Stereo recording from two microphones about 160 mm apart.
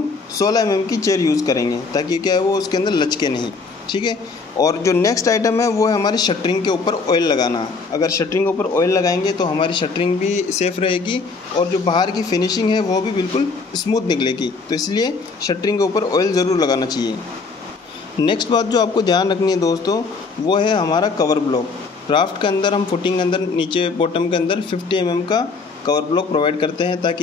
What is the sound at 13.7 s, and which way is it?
A man's voice, 25° left (ahead or behind).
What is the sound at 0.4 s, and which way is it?
A man's voice, 25° left (ahead or behind).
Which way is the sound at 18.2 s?
30° left (ahead or behind).